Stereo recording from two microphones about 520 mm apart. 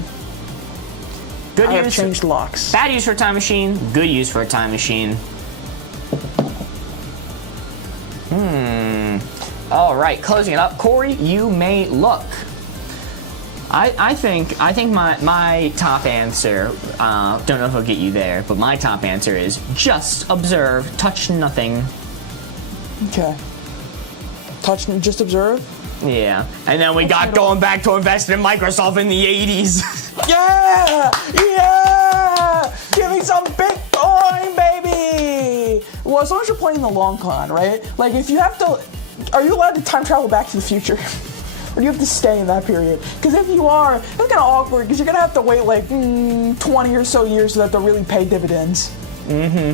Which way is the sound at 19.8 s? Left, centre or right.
Right.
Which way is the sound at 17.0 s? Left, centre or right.
Right.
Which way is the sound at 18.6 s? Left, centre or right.
Right.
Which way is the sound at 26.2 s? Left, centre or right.
Right.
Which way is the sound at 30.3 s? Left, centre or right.
Left.